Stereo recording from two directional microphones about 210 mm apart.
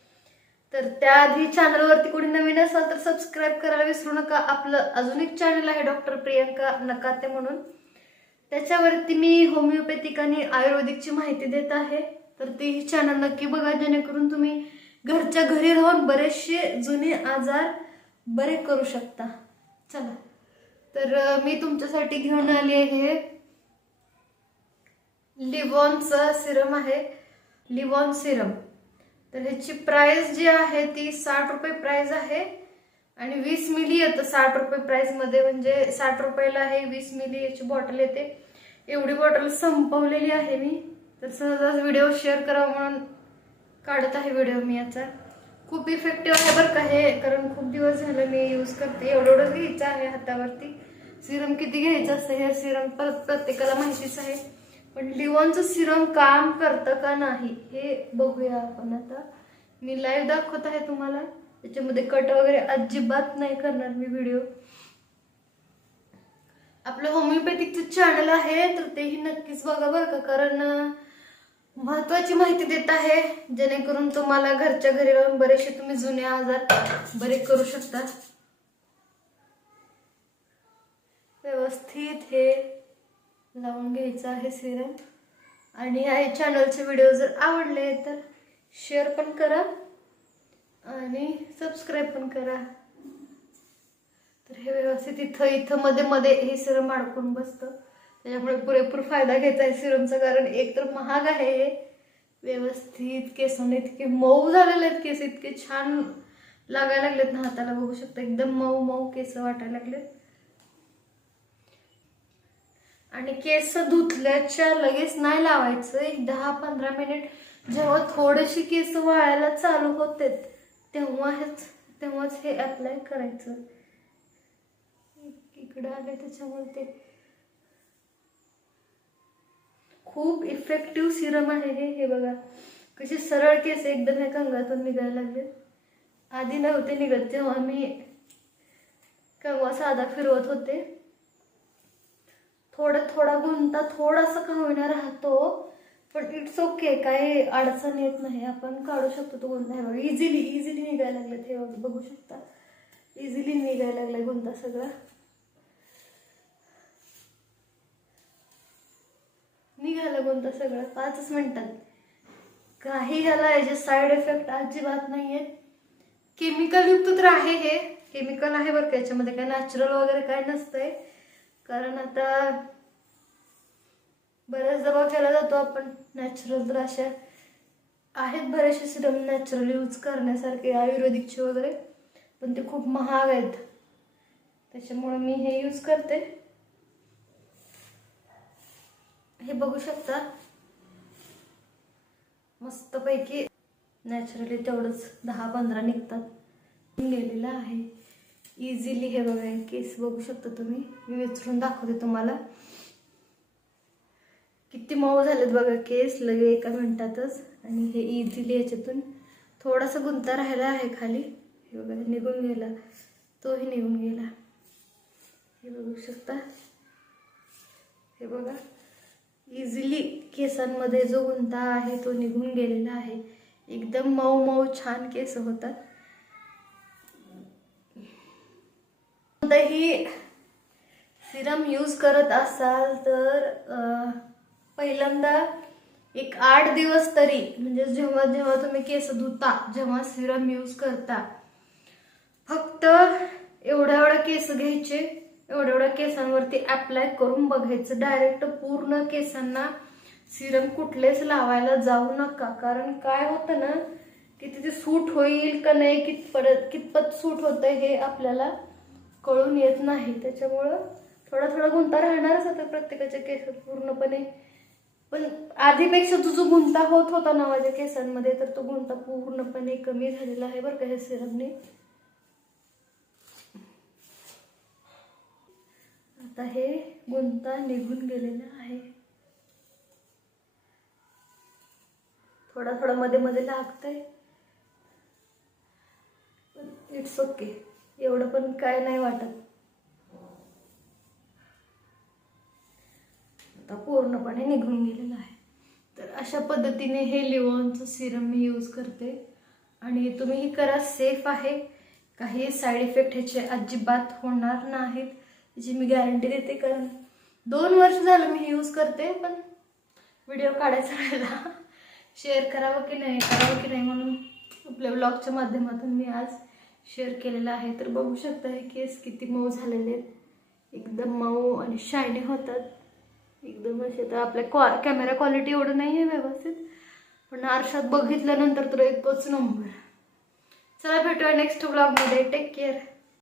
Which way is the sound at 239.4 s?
Centre (ahead or behind).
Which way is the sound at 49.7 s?
Centre (ahead or behind).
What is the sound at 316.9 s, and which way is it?
A woman's voice, 5° left (ahead or behind).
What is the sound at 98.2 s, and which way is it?
A woman's voice, 5° left (ahead or behind).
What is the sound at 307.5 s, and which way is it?
A woman's voice, centre (ahead or behind).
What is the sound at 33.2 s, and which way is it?
A woman's voice, centre (ahead or behind).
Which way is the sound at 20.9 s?
Centre (ahead or behind).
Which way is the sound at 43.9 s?
Centre (ahead or behind).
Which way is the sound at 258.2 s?
5° left (ahead or behind).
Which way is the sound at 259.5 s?
5° left (ahead or behind).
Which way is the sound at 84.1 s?
Centre (ahead or behind).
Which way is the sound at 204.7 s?
5° right (ahead or behind).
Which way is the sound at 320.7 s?
10° left (ahead or behind).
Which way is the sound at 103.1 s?
Centre (ahead or behind).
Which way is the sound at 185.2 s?
5° left (ahead or behind).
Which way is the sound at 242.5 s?
Centre (ahead or behind).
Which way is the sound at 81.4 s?
Centre (ahead or behind).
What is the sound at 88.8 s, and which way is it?
A woman's voice, centre (ahead or behind).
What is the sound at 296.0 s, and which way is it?
A woman's voice, centre (ahead or behind).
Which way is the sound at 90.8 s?
Centre (ahead or behind).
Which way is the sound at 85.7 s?
Centre (ahead or behind).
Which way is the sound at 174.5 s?
Centre (ahead or behind).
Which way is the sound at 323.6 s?
5° left (ahead or behind).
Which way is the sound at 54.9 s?
Centre (ahead or behind).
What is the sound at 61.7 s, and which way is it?
A woman's voice, centre (ahead or behind).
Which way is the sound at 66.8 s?
5° left (ahead or behind).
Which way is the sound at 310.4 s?
Centre (ahead or behind).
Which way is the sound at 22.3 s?
35° right (ahead or behind).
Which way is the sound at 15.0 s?
Centre (ahead or behind).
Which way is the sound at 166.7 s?
Centre (ahead or behind).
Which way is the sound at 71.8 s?
5° right (ahead or behind).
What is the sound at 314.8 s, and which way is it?
A woman's voice, 5° left (ahead or behind).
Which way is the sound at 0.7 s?
5° left (ahead or behind).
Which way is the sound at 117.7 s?
15° right (ahead or behind).